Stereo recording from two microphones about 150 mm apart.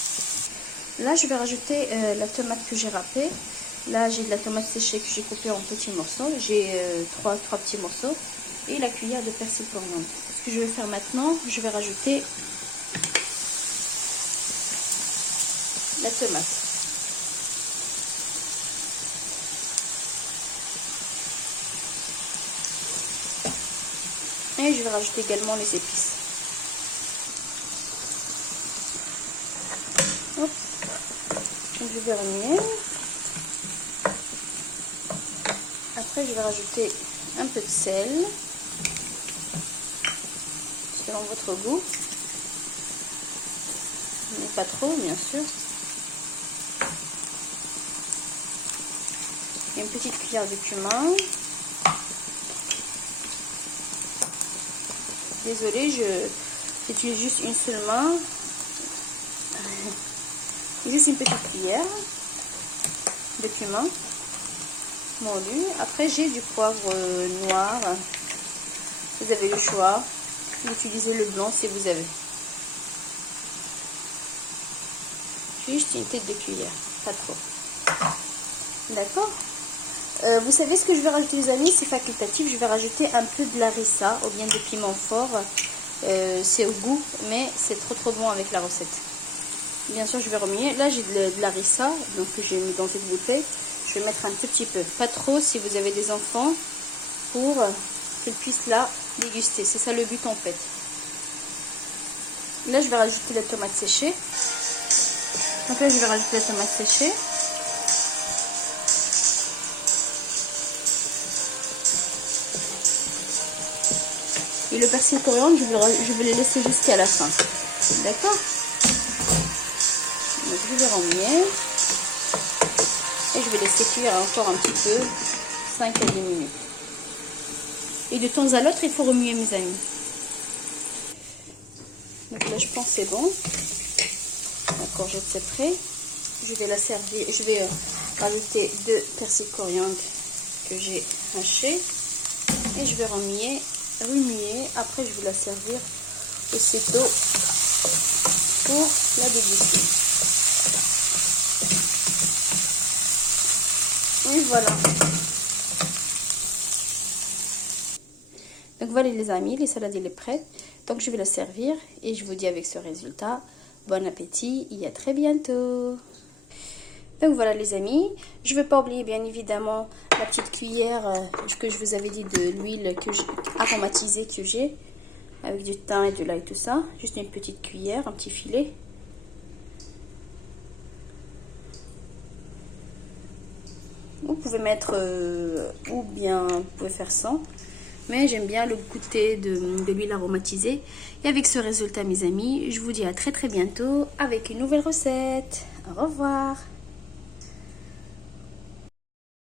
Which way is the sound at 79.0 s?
20° right (ahead or behind).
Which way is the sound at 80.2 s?
20° right (ahead or behind).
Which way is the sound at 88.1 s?
Centre (ahead or behind).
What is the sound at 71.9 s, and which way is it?
Stir, 5° right (ahead or behind).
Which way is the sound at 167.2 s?
10° right (ahead or behind).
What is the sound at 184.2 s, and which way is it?
A woman's voice, 15° right (ahead or behind).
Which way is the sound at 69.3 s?
15° right (ahead or behind).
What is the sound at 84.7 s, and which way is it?
Stir, centre (ahead or behind).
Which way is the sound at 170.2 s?
20° right (ahead or behind).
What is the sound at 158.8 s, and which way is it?
A woman's voice, centre (ahead or behind).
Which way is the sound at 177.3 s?
15° right (ahead or behind).